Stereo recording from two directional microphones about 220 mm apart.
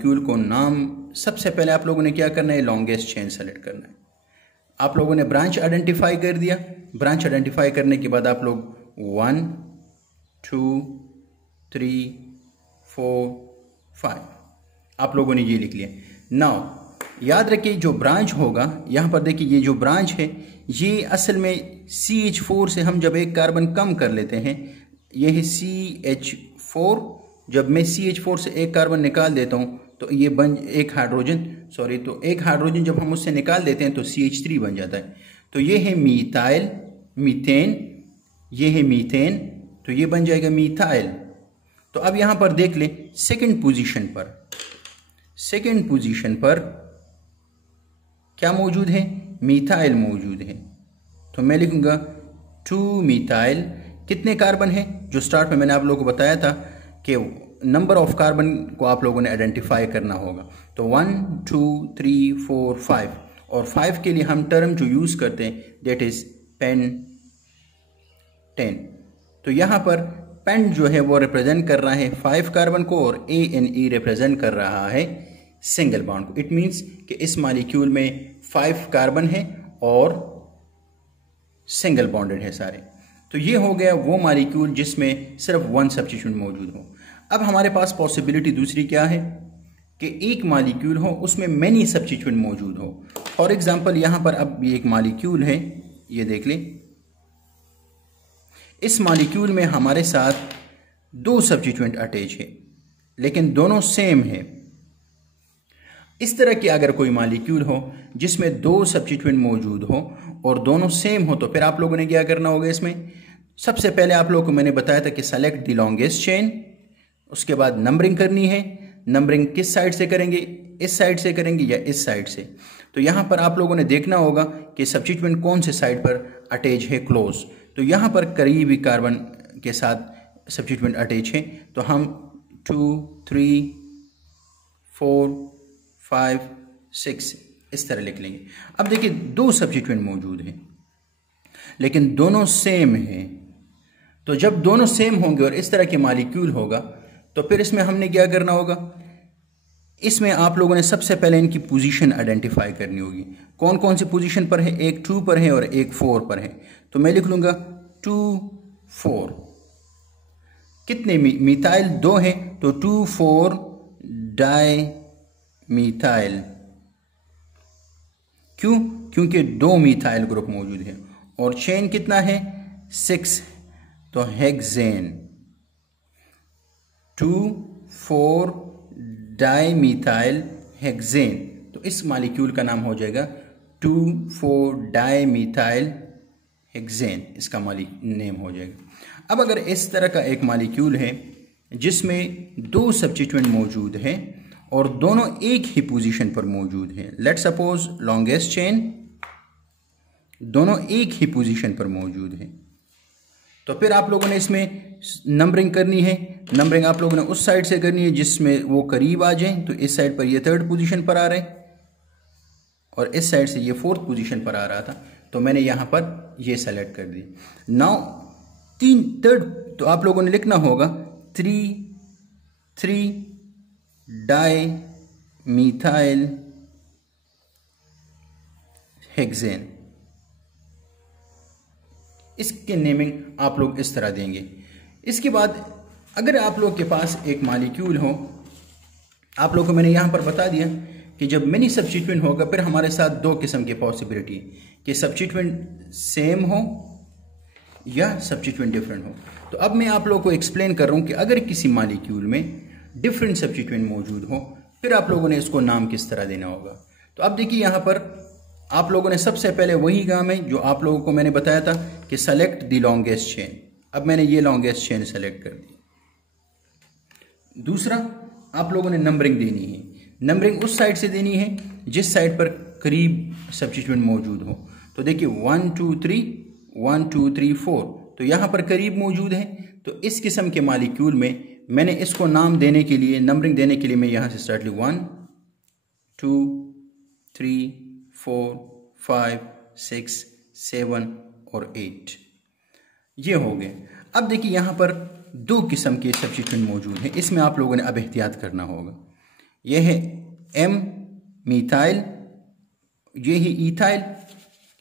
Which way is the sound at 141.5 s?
50° right (ahead or behind).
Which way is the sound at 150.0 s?
50° right (ahead or behind).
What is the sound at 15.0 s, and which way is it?
A man's voice, 45° right (ahead or behind).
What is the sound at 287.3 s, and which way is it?
Speech, 50° right (ahead or behind).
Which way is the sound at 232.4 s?
45° right (ahead or behind).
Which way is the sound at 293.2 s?
45° right (ahead or behind).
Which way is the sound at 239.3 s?
45° right (ahead or behind).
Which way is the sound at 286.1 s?
50° right (ahead or behind).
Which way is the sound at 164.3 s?
50° right (ahead or behind).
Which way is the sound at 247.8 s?
50° right (ahead or behind).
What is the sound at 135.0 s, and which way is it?
A man's voice, 50° right (ahead or behind).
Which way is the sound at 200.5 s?
50° right (ahead or behind).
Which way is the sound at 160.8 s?
50° right (ahead or behind).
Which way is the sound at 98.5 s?
50° right (ahead or behind).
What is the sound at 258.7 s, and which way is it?
A man's voice, 45° right (ahead or behind).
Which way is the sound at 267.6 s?
50° right (ahead or behind).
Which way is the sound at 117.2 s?
50° right (ahead or behind).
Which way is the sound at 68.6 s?
50° right (ahead or behind).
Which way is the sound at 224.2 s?
50° right (ahead or behind).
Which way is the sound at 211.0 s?
50° right (ahead or behind).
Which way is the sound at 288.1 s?
50° right (ahead or behind).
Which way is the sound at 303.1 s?
50° right (ahead or behind).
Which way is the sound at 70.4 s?
50° right (ahead or behind).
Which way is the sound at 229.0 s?
50° right (ahead or behind).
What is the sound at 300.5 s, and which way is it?
A man's voice, 50° right (ahead or behind).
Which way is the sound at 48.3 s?
50° right (ahead or behind).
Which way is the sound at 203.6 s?
50° right (ahead or behind).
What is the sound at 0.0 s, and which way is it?
Speech, 45° right (ahead or behind).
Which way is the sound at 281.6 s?
45° right (ahead or behind).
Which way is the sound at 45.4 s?
50° right (ahead or behind).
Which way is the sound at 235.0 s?
45° right (ahead or behind).